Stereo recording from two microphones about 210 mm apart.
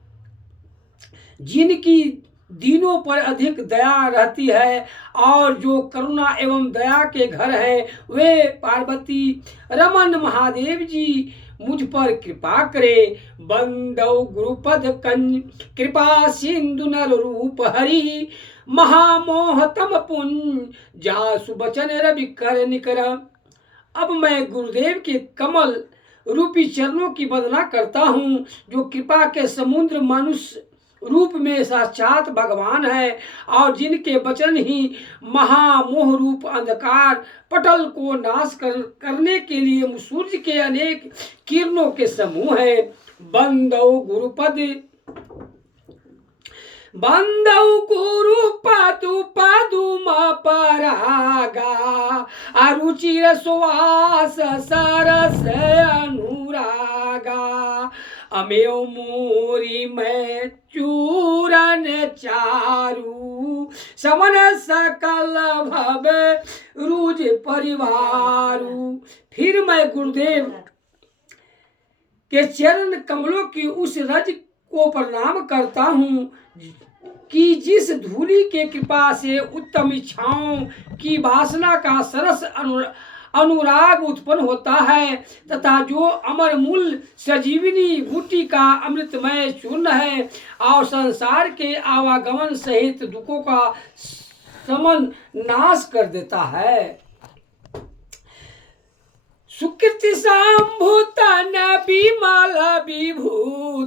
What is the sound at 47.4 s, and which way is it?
Child singing, 20° right (ahead or behind).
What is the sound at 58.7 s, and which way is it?
Child singing, 20° right (ahead or behind).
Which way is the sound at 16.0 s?
25° right (ahead or behind).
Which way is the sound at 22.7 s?
20° right (ahead or behind).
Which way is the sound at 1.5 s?
20° right (ahead or behind).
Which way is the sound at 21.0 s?
20° right (ahead or behind).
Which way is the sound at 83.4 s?
20° right (ahead or behind).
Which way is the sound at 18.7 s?
20° right (ahead or behind).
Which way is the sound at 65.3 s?
65° left (ahead or behind).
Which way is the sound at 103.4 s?
25° right (ahead or behind).